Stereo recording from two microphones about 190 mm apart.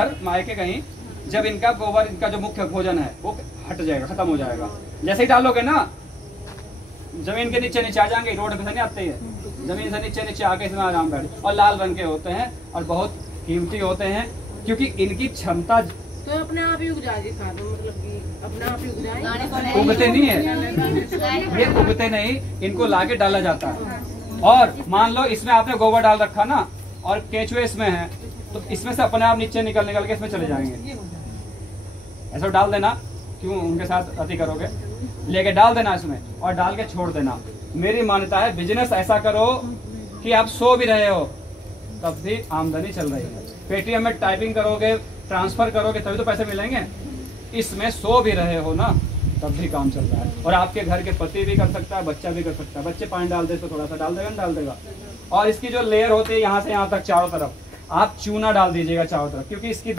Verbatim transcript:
मायके कहीं जब इनका गोबर, इनका जो मुख्य भोजन है वो हट जाएगा, खत्म हो जाएगा। जैसे ही डालोगे ना जमीन के नीचे नीचे आ जाएंगे, रोड पे से नहीं आते हैं, जमीन से नीचे नीचे आके इसमें आराम बैठ, और लाल रंग के होते हैं और बहुत कीमती होते हैं क्योंकि इनकी क्षमता तो अपने आप ही उग जाएगी खाद, मतलब कि अपने आप ही उग जाएगी, उगते नहीं है ये, उगते नहीं, इनको लाके डाला जाता है। और मान लो इसमें आपने गोबर डाल रखा ना और केचुए इसमें है तो इसमें से अपने आप नीचे निकल निकल के इसमें चले जाएंगे। ऐसा डाल देना, क्यों उनके साथ अति करोगे, लेके डाल देना इसमें और डाल के छोड़ देना। मेरी मान्यता है बिजनेस ऐसा करो कि आप सो भी रहे हो तब भी आमदनी चल रही है। पेटीएम में टाइपिंग करोगे, ट्रांसफर करोगे तभी तो पैसे मिलेंगे। इसमें सो भी रहे हो ना तब भी काम चल रहा है। और आपके घर के पति भी कर सकता है, बच्चा भी कर सकता है। बच्चे पानी डाल दे तो थोड़ा सा डाल देगा, डाल देगा। और इसकी जो लेयर होती है यहाँ से यहाँ तक चारों तरफ आप चूना डाल दीजिएगा चारों तरफ, क्योंकि इसकी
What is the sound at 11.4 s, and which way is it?
Speech, centre (ahead or behind).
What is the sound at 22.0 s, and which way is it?
A man's voice, 10° right (ahead or behind).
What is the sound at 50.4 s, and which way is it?
Speech, centre (ahead or behind).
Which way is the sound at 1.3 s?
Centre (ahead or behind).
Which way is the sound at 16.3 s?
65° left (ahead or behind).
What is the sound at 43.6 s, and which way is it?
Speech, centre (ahead or behind).